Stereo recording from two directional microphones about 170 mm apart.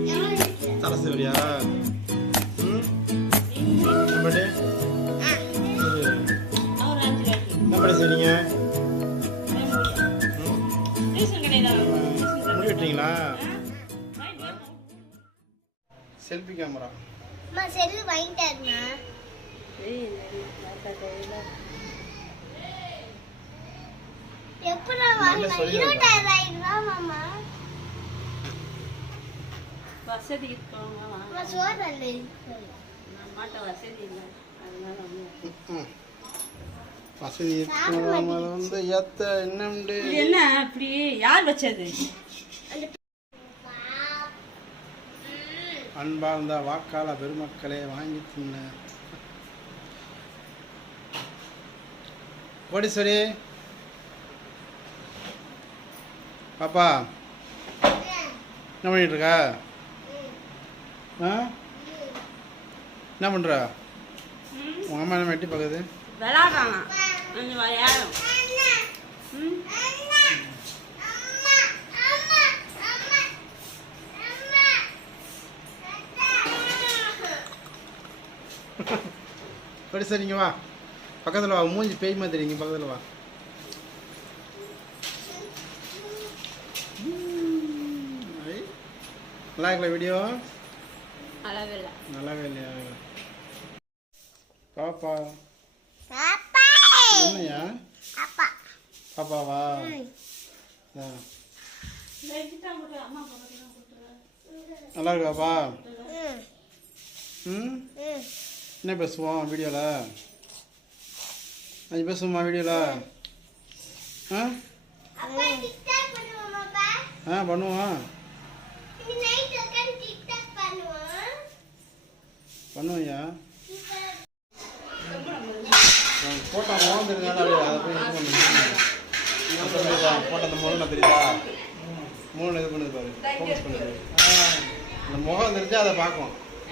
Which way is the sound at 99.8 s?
10° left (ahead or behind).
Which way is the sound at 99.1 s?
5° right (ahead or behind).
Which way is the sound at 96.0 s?
15° left (ahead or behind).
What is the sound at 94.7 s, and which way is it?
Speech, 5° left (ahead or behind).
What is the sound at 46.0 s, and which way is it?
Speech, centre (ahead or behind).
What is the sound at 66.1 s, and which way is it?
A woman's voice, 10° right (ahead or behind).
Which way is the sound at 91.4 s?
Centre (ahead or behind).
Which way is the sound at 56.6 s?
Centre (ahead or behind).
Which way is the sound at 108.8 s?
Centre (ahead or behind).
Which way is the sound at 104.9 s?
Centre (ahead or behind).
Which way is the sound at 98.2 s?
10° left (ahead or behind).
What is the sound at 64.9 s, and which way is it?
Speech, 5° left (ahead or behind).